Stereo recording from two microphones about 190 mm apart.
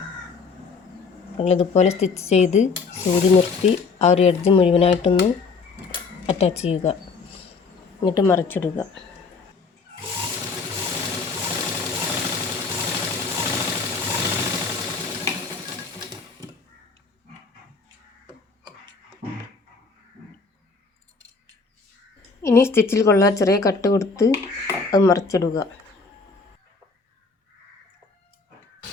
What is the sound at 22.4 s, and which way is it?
A woman's voice, 15° left (ahead or behind).